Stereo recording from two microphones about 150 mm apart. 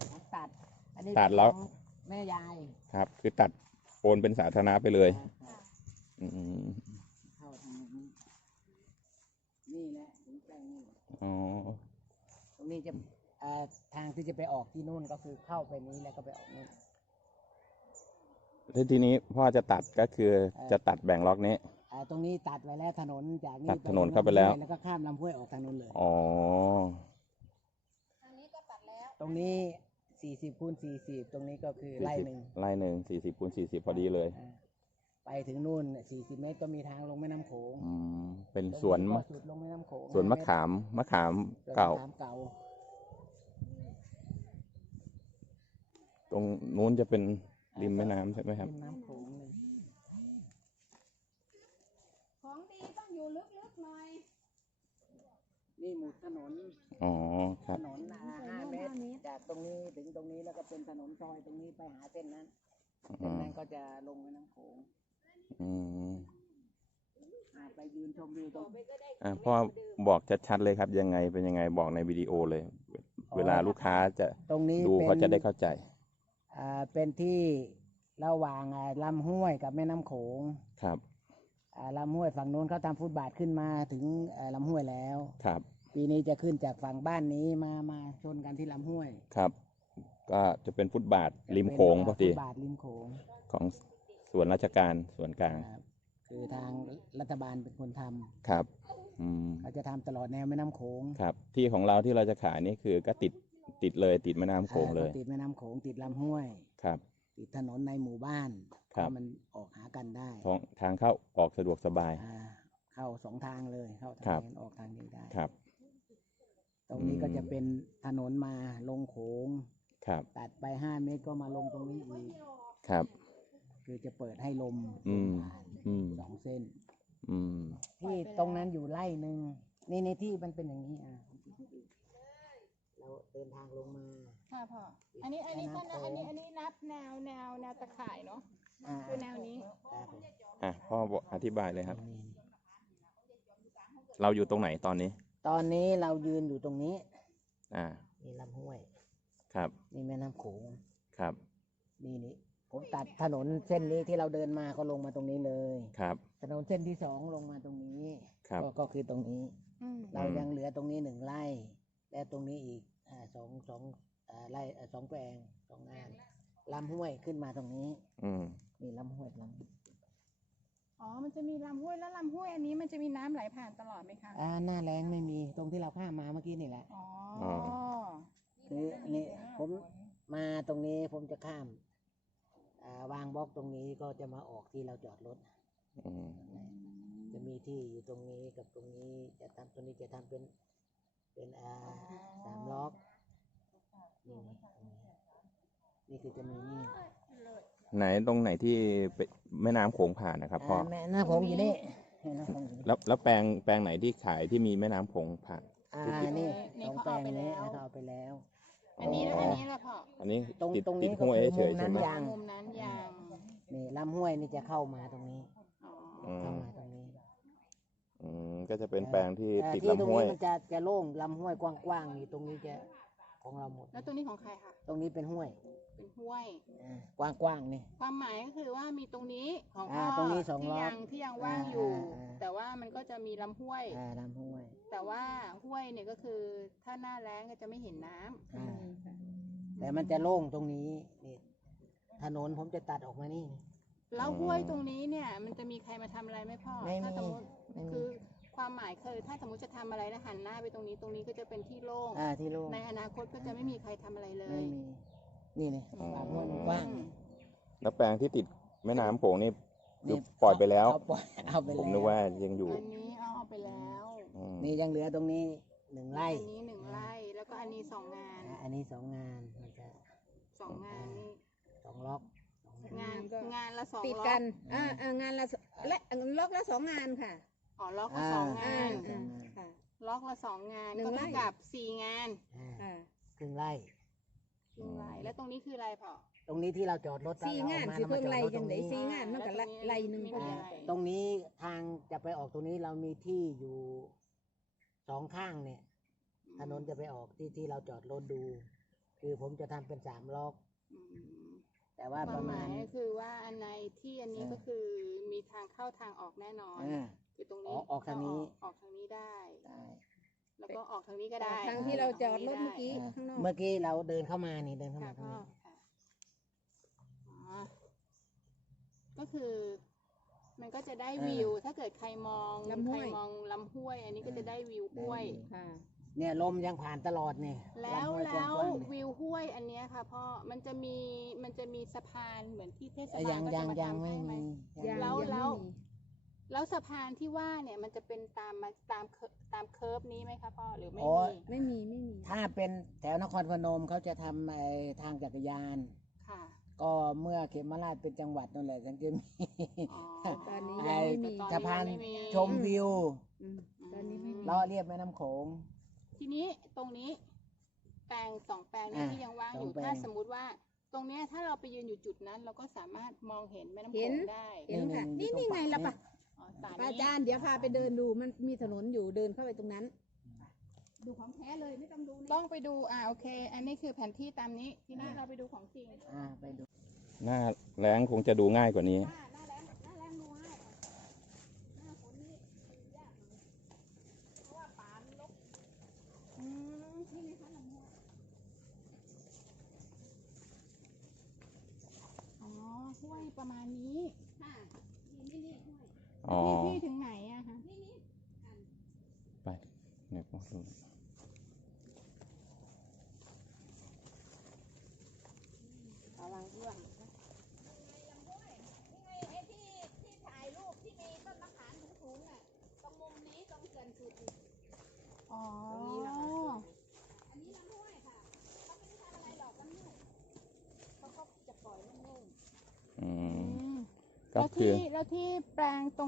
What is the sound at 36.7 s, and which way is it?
Speech, 50° right (ahead or behind).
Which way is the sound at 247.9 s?
25° left (ahead or behind).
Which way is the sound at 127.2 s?
35° left (ahead or behind).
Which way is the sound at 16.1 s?
35° right (ahead or behind).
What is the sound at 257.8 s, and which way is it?
A man's voice, 25° left (ahead or behind).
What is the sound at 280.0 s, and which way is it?
A woman's voice, 20° left (ahead or behind).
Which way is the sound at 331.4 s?
25° left (ahead or behind).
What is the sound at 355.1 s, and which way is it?
Speech, 30° right (ahead or behind).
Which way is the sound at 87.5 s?
40° left (ahead or behind).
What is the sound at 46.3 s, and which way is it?
Speech, 30° left (ahead or behind).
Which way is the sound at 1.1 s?
55° left (ahead or behind).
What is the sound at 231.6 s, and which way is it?
Speech, 20° right (ahead or behind).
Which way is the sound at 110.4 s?
50° left (ahead or behind).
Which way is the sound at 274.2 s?
90° left.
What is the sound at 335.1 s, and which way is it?
A woman's voice, 25° left (ahead or behind).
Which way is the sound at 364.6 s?
90° left.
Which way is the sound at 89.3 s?
20° left (ahead or behind).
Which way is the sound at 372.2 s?
55° left (ahead or behind).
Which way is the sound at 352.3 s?
15° right (ahead or behind).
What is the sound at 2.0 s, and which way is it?
Speech, 25° left (ahead or behind).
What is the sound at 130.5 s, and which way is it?
A man's voice, 25° left (ahead or behind).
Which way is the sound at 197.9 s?
20° left (ahead or behind).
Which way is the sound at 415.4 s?
20° left (ahead or behind).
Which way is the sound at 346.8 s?
35° right (ahead or behind).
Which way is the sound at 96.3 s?
35° right (ahead or behind).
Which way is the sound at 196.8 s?
90° left.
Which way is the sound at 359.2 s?
30° left (ahead or behind).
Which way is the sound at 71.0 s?
20° left (ahead or behind).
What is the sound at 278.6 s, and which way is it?
A woman's voice, 90° left.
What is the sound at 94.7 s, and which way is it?
Speech, 40° left (ahead or behind).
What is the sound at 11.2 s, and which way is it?
Speech, 90° left.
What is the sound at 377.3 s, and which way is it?
Speech, 55° left (ahead or behind).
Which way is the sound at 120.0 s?
45° left (ahead or behind).